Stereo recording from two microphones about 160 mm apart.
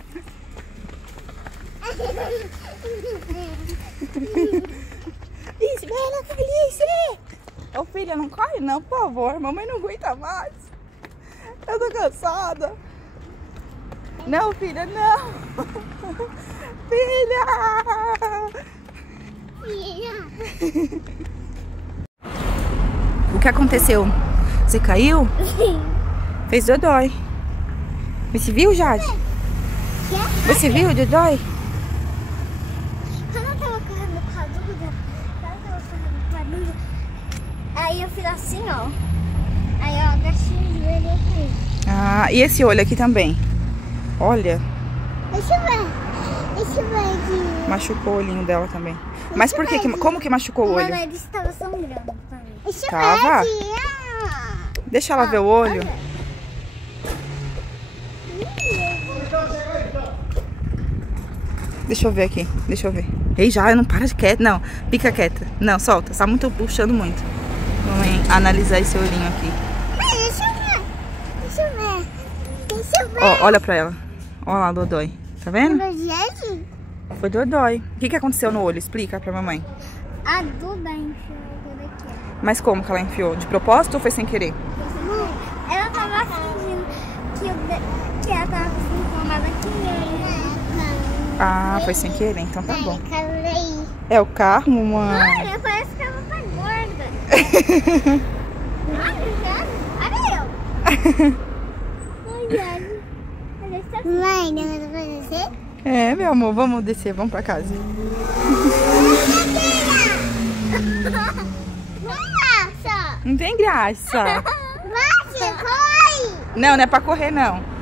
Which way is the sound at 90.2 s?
50° left (ahead or behind).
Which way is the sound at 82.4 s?
10° left (ahead or behind).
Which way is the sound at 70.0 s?
20° right (ahead or behind).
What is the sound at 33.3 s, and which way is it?
Vehicle, 40° left (ahead or behind).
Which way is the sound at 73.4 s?
10° left (ahead or behind).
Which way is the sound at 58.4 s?
Centre (ahead or behind).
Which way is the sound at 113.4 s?
10° left (ahead or behind).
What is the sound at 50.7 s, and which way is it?
A child's voice, 15° left (ahead or behind).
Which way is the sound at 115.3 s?
15° left (ahead or behind).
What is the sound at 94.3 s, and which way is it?
Speech, centre (ahead or behind).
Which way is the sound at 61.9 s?
5° left (ahead or behind).